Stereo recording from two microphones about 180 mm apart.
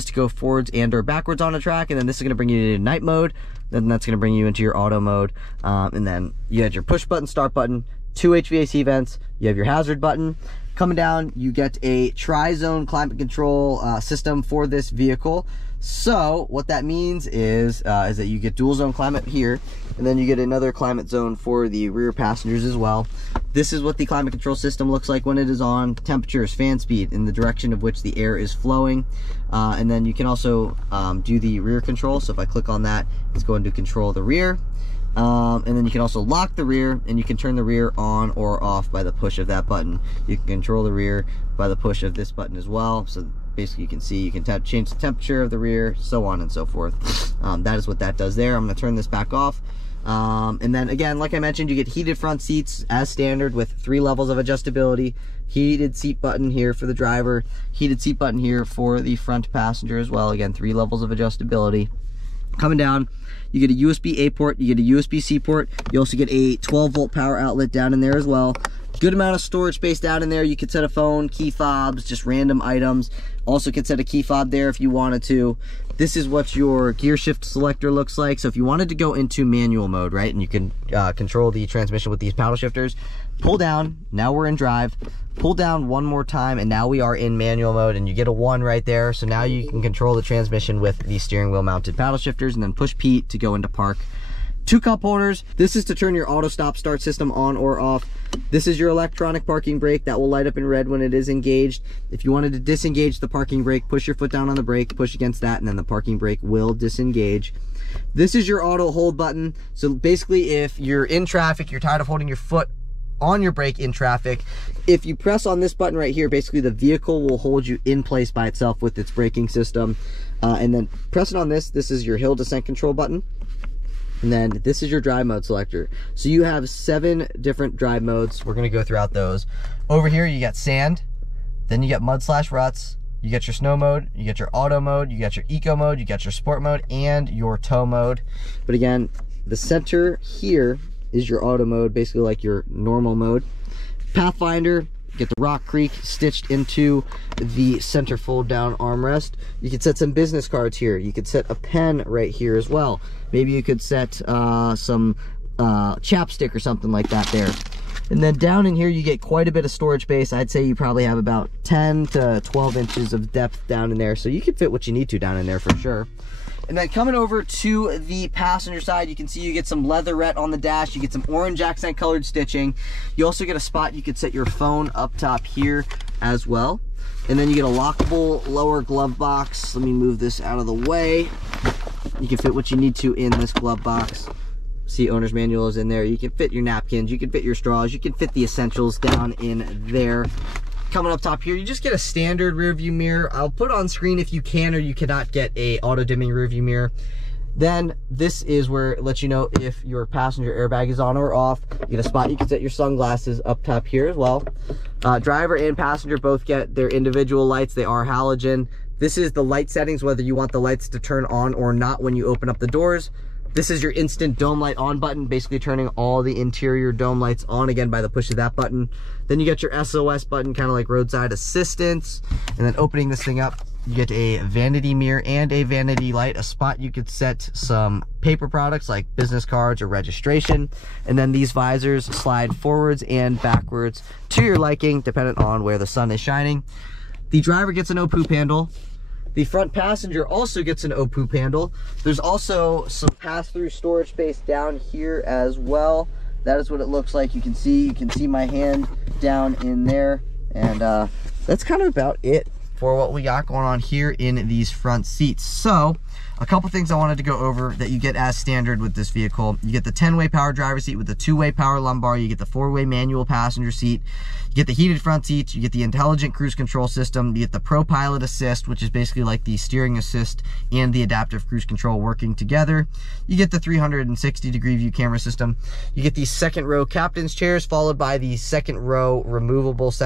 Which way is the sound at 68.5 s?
Centre (ahead or behind).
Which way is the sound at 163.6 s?
15° right (ahead or behind).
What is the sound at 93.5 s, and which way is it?
Speech, 10° right (ahead or behind).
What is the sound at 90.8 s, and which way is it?
Speech, centre (ahead or behind).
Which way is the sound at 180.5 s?
Centre (ahead or behind).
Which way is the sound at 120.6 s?
45° left (ahead or behind).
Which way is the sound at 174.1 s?
20° right (ahead or behind).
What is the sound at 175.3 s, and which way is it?
Speech, centre (ahead or behind).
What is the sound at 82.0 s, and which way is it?
Speech, 15° right (ahead or behind).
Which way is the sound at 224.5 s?
15° right (ahead or behind).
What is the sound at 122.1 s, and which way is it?
Speech, 55° left (ahead or behind).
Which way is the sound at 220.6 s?
15° right (ahead or behind).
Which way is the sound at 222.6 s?
20° right (ahead or behind).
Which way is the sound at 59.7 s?
Centre (ahead or behind).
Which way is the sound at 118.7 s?
Centre (ahead or behind).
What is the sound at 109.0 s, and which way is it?
Speech, 20° right (ahead or behind).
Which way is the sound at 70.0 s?
Centre (ahead or behind).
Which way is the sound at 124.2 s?
Centre (ahead or behind).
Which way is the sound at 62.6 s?
Centre (ahead or behind).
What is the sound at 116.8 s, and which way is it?
Speech, 20° right (ahead or behind).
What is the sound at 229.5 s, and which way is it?
Speech, 15° right (ahead or behind).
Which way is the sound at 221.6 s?
Centre (ahead or behind).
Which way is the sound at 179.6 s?
Centre (ahead or behind).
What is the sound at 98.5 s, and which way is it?
Speech, 15° right (ahead or behind).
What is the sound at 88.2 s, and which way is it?
Speech, 5° right (ahead or behind).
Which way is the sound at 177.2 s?
Centre (ahead or behind).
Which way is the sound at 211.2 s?
10° right (ahead or behind).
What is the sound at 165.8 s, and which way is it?
Speech, 25° right (ahead or behind).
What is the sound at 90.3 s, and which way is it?
Speech, 20° right (ahead or behind).